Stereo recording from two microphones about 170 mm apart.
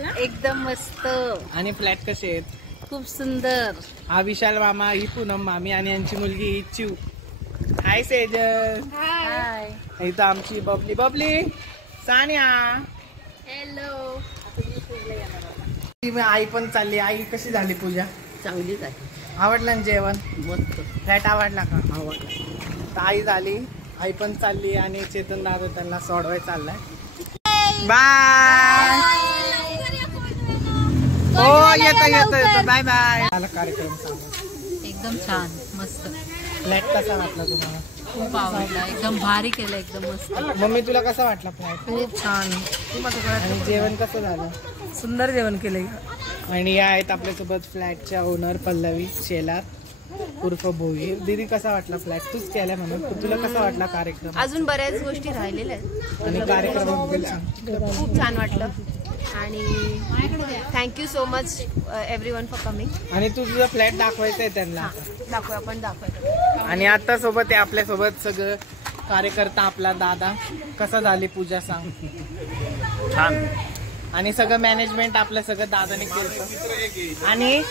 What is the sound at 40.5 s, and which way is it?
Speech, 45° left (ahead or behind).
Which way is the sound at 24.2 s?
30° right (ahead or behind).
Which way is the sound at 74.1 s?
25° right (ahead or behind).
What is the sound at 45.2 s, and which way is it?
Speech, 10° right (ahead or behind).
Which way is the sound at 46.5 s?
50° left (ahead or behind).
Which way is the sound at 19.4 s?
25° right (ahead or behind).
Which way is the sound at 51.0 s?
60° left (ahead or behind).